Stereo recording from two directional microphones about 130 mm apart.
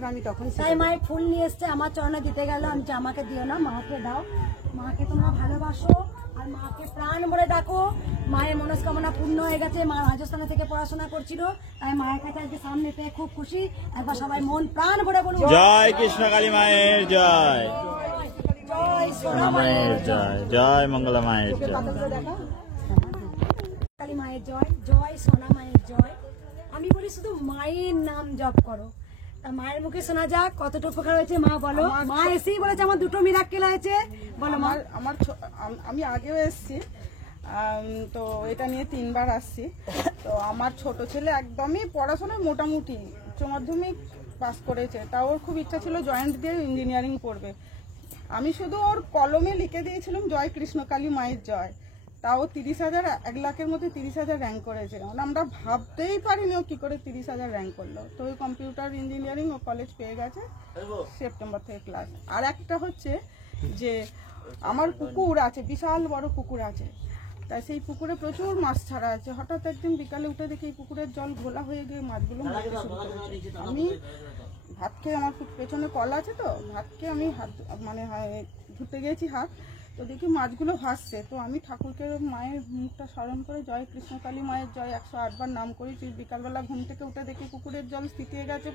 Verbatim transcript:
আমি তখন তাই মায়ের ফুল নিয়ে এসছে আমার চরণে দিতে গেল। আমি আমাকে দিও না, মাকে দাও। মাকে তোমরা ভালোবাসো আর মাকে প্রাণ ভরে ডাকো। মায়ের মনস্কামনা পূর্ণ হয়ে গেছে। মা রাজস্থানে থেকে পড়াশোনা করছিল, তাই মায়ের কাছে আজকে সামনে পেয়ে খুব খুশি। একবার সবাই মন প্রাণ ভরে বলুন জয় কৃষ্ণ কালী মায়ের জয়, জয় সোনা মায়ের জয়, জয় মঙ্গলা মায়ের জয়, কালী মায়ের জয়, জয় সোনা মায়ের জয়। আমি বলি শুধু মায়ের নাম জপ করো। মায়ের মুখে শোনা যাক কতটা উপকার হয়েছে। মা বলো। মা এসেই বলেছে আমার দুটো মিরাক্কেল হয়েছে। বলো মা। আমার আমি আগেও এসেছি, তো এটা নিয়ে তিনবার আসছি। তো আমার ছোট ছেলে একদমই পড়াশোনায় মোটামুটি উচ্চ মাধ্যমিক পাস করেছে, তাও ওর খুব ইচ্ছা ছিল জয়েন্ট দিয়ে ইঞ্জিনিয়ারিং পড়বে। আমি শুধু ওর কলমে লিখে দিয়েছিলাম জয় কৃষ্ণকালী মায়ের জয়, তাও তিরিশ হাজার এক লাখের মধ্যে তিরিশ হাজার র্যাঙ্ক করেছে। আমরা ভাবতেই পারিনি ও কি করে তিরিশ হাজার র্যাঙ্ক করলো। তো ওই কম্পিউটার ইঞ্জিনিয়ারিং ও কলেজ পেয়ে গেছে, সেপ্টেম্বর থেকে ক্লাস। আর একটা হচ্ছে যে আমার পুকুর আছে, বিশাল বড় পুকুর আছে, তাই সেই পুকুরে প্রচুর মাছ ছাড়া আছে। হঠাৎ একদিন বিকালে উঠে দেখি এই পুকুরের জল ঘোলা হয়ে গিয়ে মাছগুলো মরতে শুরু করেছে। আমি ভাত খেয়ে, আমার পেছনে কল আছে তো, ভাত খেয়ে আমি হাত মানে ধুতে গিয়েছি হাত, তো দেখি মাছগুলো ভাসছে। তো আমি ঠাকুরকে মায়ের মুখটা স্মরণ করে জয় কৃষ্ণকালী মায়ের জয় একশো আটবার নাম করেছি। বিকালবেলা ঘুম থেকে উঠে দেখি পুকুরের জল স্থিতিয়ে গেছে,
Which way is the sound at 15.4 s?
55° left (ahead or behind).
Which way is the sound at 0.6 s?
35° left (ahead or behind).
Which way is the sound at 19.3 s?
35° left (ahead or behind).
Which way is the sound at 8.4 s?
35° left (ahead or behind).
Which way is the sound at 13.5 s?
35° left (ahead or behind).